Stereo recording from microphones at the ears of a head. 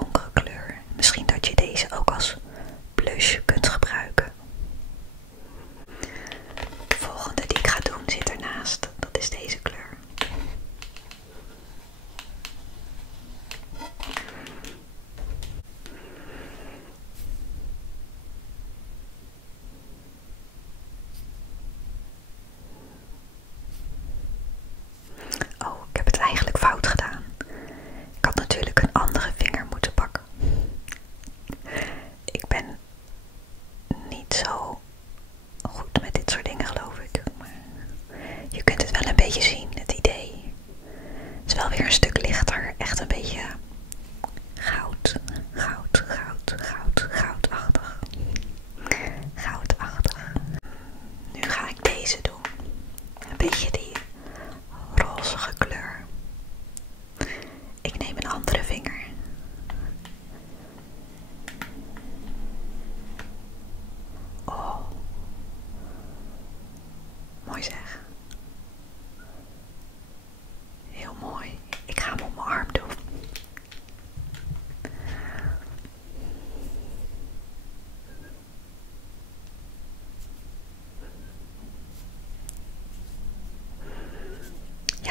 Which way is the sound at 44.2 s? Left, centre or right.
Right.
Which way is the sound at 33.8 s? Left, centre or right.
Centre.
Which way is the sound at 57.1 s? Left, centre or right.
Centre.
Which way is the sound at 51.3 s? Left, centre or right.
Centre.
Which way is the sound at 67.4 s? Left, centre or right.
Centre.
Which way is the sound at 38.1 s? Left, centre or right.
Centre.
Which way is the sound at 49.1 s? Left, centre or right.
Left.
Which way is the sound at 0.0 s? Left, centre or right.
Right.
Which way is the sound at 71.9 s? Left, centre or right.
Centre.